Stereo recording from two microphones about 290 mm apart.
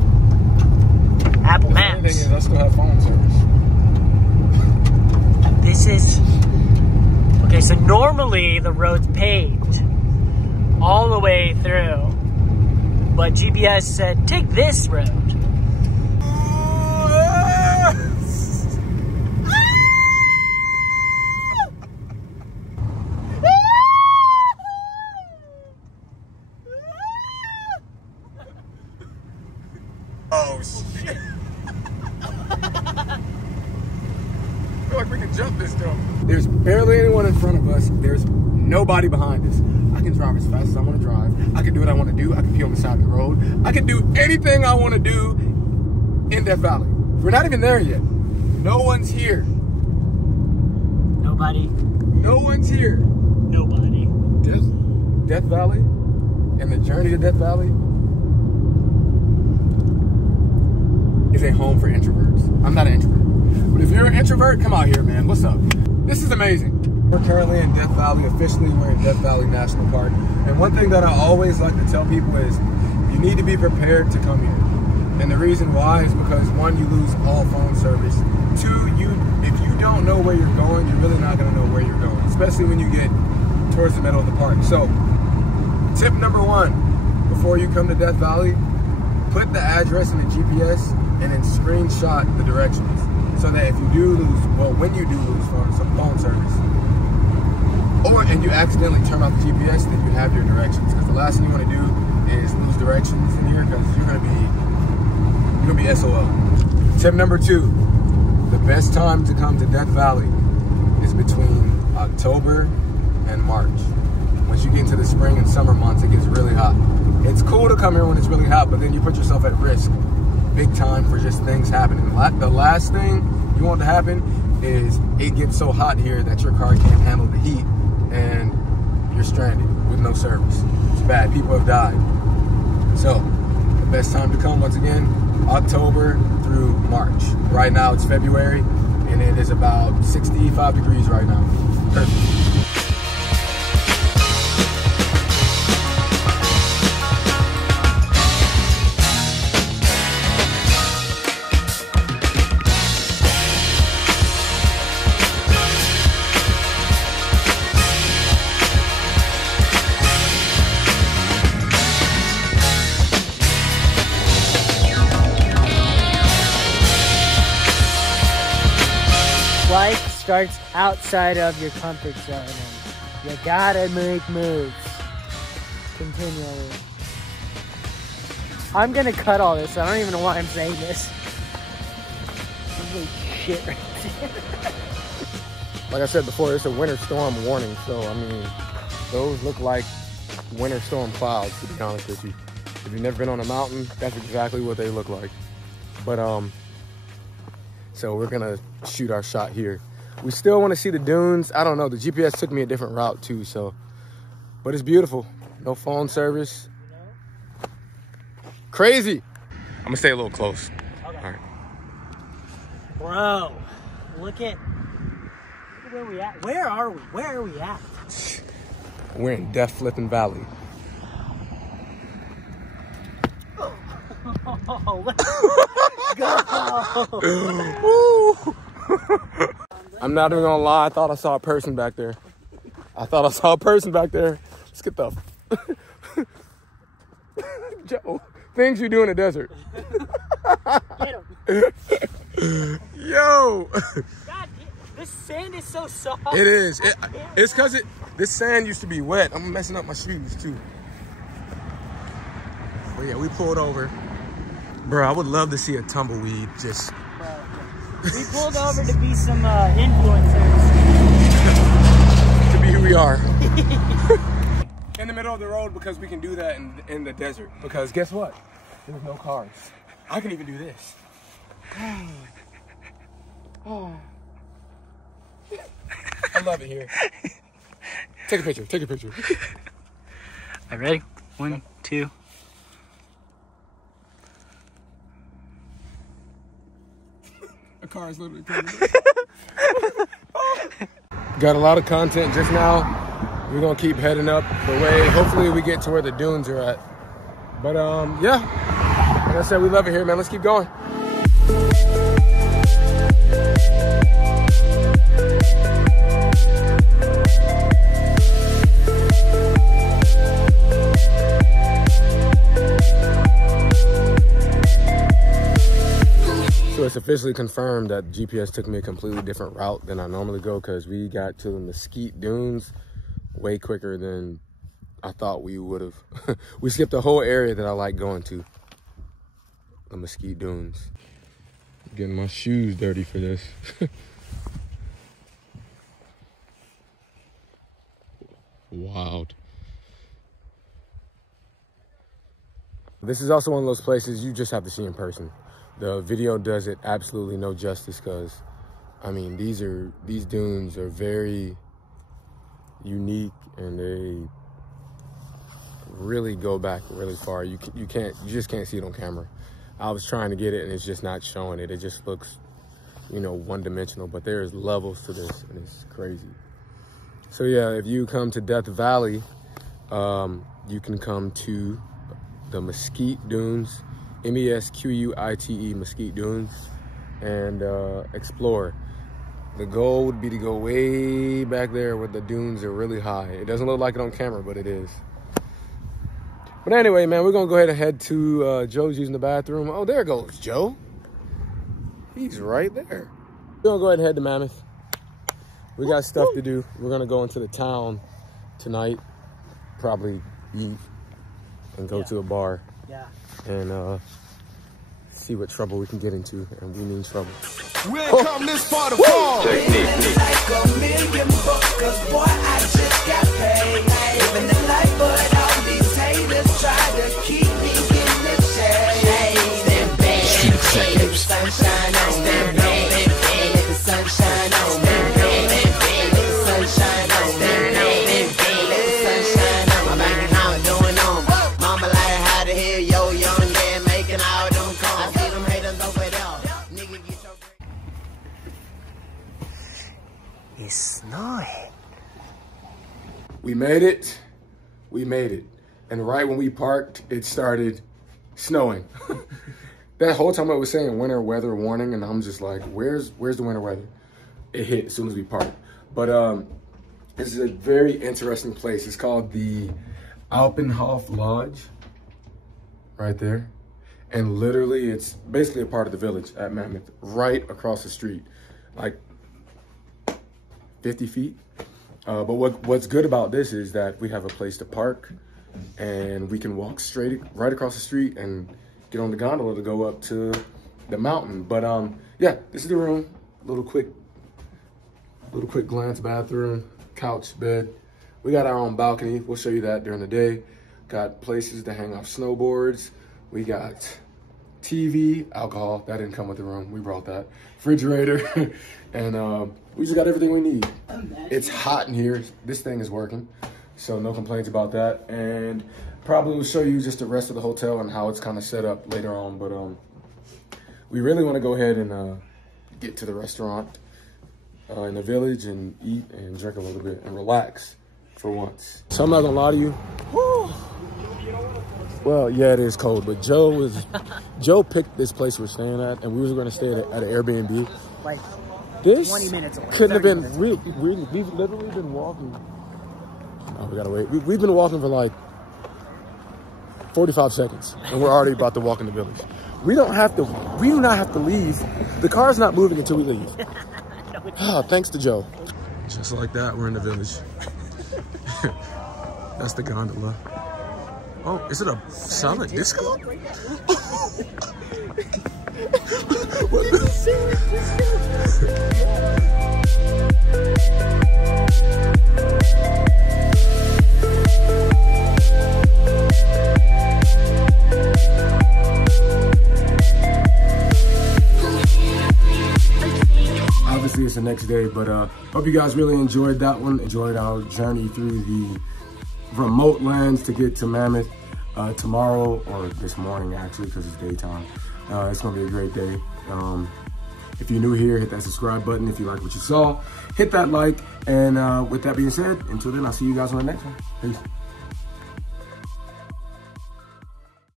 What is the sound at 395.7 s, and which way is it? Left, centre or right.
Speech, centre.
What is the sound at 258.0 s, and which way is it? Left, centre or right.
Speech, centre.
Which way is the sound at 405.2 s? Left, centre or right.
Centre.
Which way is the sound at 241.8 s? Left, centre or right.
Right.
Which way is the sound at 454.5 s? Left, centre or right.
Centre.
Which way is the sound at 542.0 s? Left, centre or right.
Centre.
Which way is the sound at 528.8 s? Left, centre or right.
Centre.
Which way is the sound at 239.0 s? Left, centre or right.
Centre.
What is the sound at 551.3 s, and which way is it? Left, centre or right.
Speech, centre.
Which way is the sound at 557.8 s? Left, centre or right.
Centre.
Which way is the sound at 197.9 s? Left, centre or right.
Centre.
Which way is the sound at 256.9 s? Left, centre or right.
Centre.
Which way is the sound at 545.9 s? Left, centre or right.
Centre.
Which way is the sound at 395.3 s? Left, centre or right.
Centre.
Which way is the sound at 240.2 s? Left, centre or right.
Centre.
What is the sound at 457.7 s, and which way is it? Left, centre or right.
Speech, centre.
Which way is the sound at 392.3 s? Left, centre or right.
Centre.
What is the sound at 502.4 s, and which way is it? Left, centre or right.
Speech, centre.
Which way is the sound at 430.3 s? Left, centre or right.
Centre.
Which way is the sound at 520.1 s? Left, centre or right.
Centre.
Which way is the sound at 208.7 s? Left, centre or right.
Centre.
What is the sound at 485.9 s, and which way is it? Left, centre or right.
Speech, centre.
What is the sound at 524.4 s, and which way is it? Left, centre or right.
Speech, centre.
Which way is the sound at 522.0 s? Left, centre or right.
Centre.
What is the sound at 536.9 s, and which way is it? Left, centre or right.
Speech, centre.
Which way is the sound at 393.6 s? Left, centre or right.
Centre.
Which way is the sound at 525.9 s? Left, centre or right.
Centre.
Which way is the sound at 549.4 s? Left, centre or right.
Centre.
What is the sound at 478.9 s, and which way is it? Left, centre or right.
Speech, centre.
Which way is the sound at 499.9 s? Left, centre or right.
Centre.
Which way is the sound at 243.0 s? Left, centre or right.
Centre.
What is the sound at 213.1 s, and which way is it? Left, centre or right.
Speech, centre.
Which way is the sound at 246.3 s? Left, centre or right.
Centre.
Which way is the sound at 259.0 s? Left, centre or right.
Right.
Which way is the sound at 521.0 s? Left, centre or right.
Right.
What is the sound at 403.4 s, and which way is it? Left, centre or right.
Speech, centre.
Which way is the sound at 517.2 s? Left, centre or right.
Centre.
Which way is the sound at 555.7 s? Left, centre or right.
Centre.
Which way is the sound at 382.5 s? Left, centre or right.
Centre.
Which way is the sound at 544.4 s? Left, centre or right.
Centre.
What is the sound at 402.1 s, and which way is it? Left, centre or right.
Speech, centre.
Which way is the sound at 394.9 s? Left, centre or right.
Centre.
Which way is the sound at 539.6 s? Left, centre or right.
Centre.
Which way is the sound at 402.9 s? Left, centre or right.
Centre.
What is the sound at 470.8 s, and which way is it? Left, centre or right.
Speech, centre.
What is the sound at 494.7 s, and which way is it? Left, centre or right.
Speech, centre.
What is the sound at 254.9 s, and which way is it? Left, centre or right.
Speech, centre.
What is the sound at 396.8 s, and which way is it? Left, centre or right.
Speech, centre.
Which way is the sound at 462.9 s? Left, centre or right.
Centre.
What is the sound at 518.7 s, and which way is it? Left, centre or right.
Speech, centre.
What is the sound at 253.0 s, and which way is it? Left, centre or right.
Speech, centre.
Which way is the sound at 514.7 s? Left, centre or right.
Centre.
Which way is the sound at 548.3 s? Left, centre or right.
Centre.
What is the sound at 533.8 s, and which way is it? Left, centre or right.
Speech, centre.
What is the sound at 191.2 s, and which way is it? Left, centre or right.
Speech, centre.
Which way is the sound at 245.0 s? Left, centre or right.
Centre.